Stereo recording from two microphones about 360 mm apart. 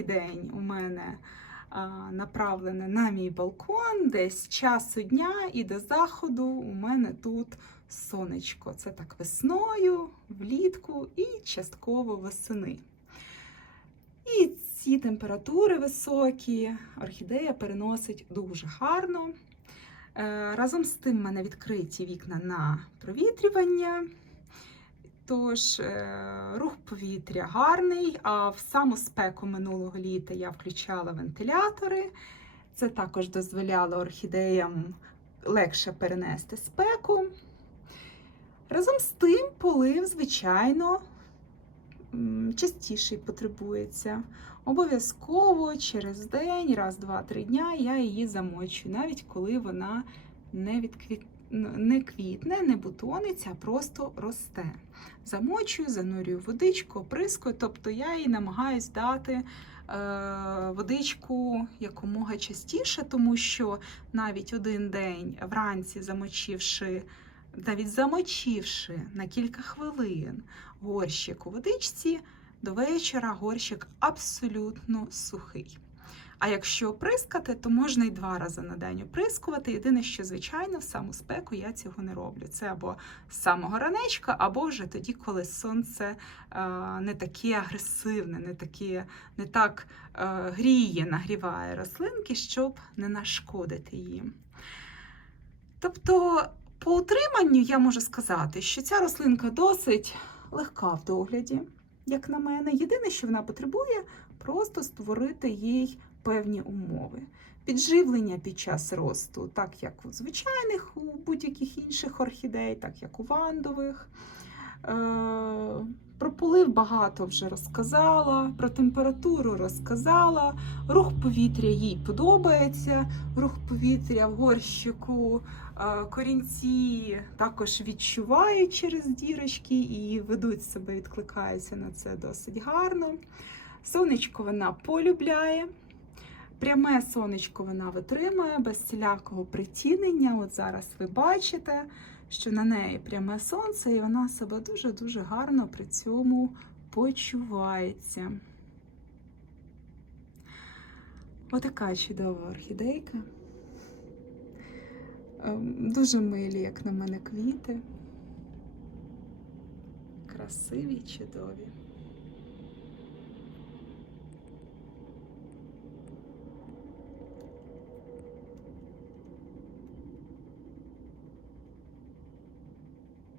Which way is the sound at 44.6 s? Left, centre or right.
Centre.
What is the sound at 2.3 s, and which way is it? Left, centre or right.
A woman's voice, centre.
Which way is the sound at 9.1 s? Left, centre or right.
Centre.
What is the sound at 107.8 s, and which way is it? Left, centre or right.
Speech, left.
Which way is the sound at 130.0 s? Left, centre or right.
Centre.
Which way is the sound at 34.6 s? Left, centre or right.
Centre.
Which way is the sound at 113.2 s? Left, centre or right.
Left.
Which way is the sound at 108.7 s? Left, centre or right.
Left.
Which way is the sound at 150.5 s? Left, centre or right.
Centre.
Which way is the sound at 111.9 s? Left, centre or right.
Left.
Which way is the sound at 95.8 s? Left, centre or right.
Centre.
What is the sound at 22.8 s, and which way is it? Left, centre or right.
Speech, centre.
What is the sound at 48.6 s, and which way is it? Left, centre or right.
Speech, centre.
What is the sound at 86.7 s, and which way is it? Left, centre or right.
Speech, centre.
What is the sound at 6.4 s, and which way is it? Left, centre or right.
Speech, left.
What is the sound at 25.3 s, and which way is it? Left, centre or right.
A woman's voice, centre.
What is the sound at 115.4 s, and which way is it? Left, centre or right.
Speech, centre.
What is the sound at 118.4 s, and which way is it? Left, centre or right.
Speech, centre.